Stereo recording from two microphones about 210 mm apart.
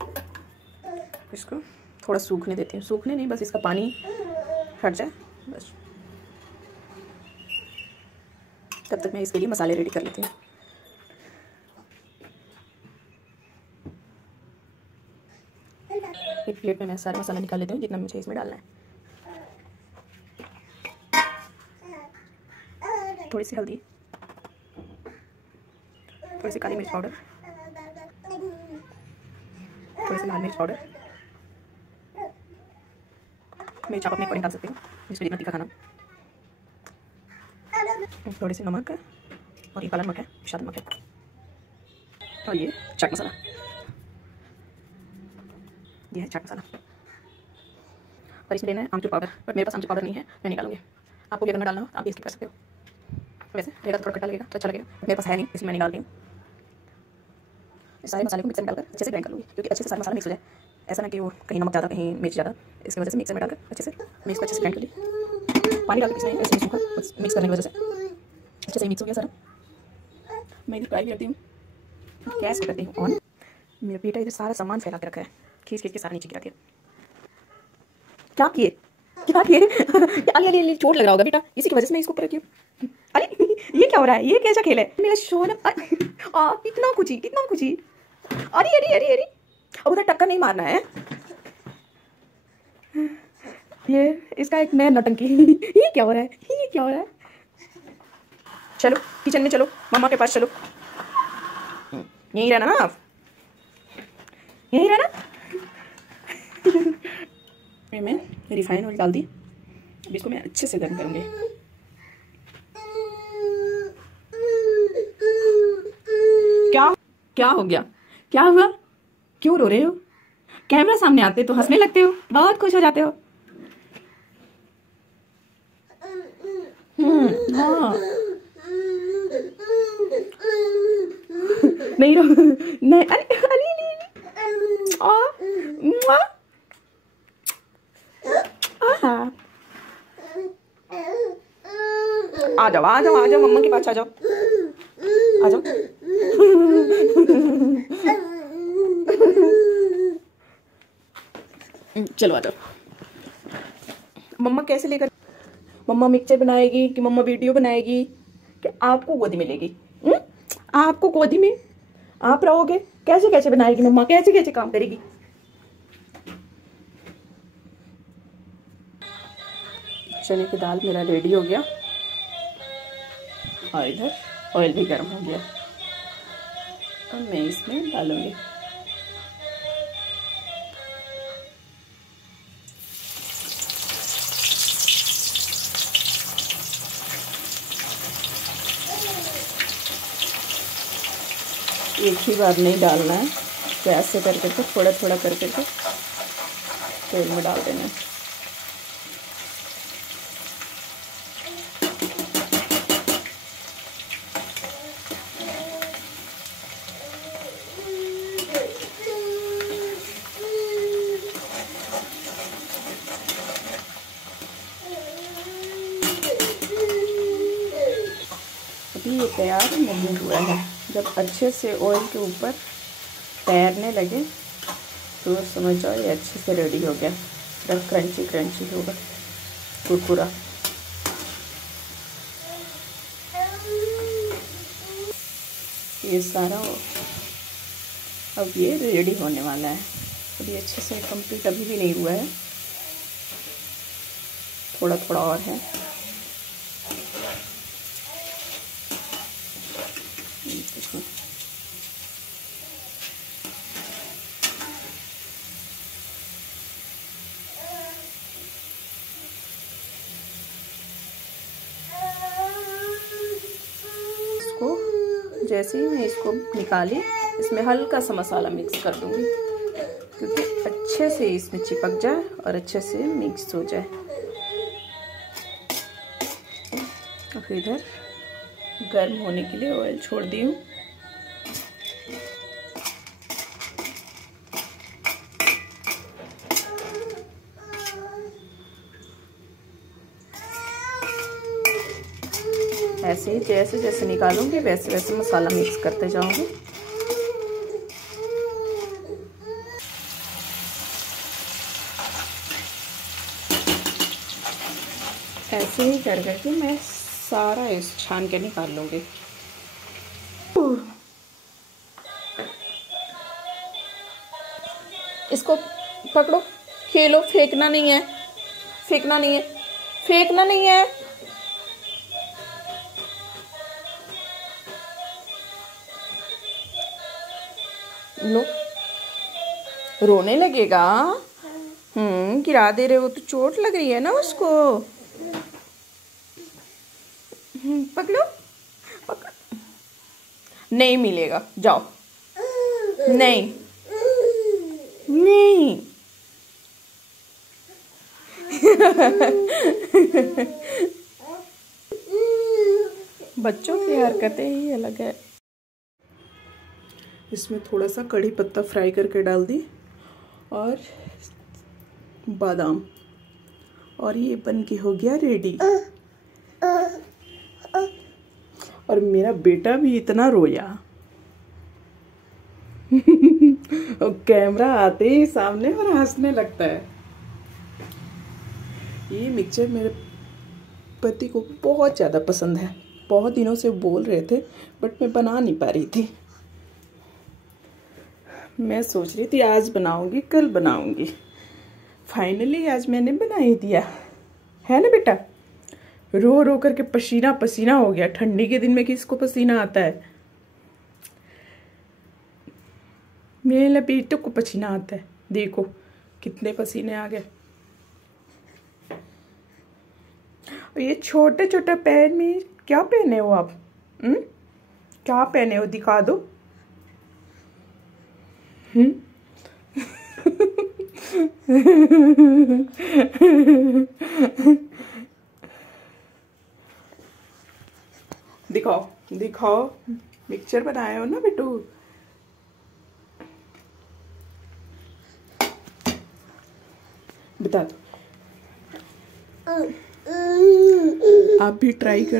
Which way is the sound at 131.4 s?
20° left (ahead or behind).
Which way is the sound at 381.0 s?
15° right (ahead or behind).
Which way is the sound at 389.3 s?
30° left (ahead or behind).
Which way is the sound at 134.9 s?
20° left (ahead or behind).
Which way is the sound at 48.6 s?
Centre (ahead or behind).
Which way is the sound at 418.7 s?
5° left (ahead or behind).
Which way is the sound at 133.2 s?
10° left (ahead or behind).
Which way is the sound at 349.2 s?
10° left (ahead or behind).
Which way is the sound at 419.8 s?
Centre (ahead or behind).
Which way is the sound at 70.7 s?
30° right (ahead or behind).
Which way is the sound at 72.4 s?
10° right (ahead or behind).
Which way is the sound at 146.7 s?
10° left (ahead or behind).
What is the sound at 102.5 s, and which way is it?
Speech, 10° right (ahead or behind).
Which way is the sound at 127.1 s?
10° left (ahead or behind).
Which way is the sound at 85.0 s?
10° right (ahead or behind).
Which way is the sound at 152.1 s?
35° left (ahead or behind).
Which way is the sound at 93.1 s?
5° left (ahead or behind).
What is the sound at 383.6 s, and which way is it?
A woman's voice, 25° right (ahead or behind).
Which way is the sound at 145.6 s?
5° left (ahead or behind).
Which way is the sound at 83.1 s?
5° left (ahead or behind).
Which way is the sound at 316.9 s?
20° left (ahead or behind).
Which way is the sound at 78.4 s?
10° left (ahead or behind).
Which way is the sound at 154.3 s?
Centre (ahead or behind).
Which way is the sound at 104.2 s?
5° right (ahead or behind).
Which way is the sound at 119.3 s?
10° left (ahead or behind).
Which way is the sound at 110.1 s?
30° right (ahead or behind).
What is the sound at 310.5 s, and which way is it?
Cat, 10° right (ahead or behind).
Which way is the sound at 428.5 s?
10° right (ahead or behind).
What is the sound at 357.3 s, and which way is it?
Speech, 20° right (ahead or behind).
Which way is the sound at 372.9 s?
5° right (ahead or behind).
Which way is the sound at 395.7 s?
Centre (ahead or behind).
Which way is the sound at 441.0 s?
30° right (ahead or behind).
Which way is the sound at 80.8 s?
30° left (ahead or behind).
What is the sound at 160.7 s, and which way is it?
Speech, 5° left (ahead or behind).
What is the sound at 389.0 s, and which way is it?
Speech, 10° left (ahead or behind).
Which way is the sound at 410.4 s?
10° right (ahead or behind).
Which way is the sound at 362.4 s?
20° right (ahead or behind).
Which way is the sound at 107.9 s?
25° right (ahead or behind).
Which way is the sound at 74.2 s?
10° right (ahead or behind).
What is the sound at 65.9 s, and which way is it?
A woman's voice, 20° right (ahead or behind).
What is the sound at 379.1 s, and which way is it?
A woman's voice, 20° right (ahead or behind).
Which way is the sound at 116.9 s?
5° left (ahead or behind).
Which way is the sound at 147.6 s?
5° left (ahead or behind).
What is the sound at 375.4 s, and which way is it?
A woman's voice, 25° right (ahead or behind).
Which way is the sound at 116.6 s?
15° right (ahead or behind).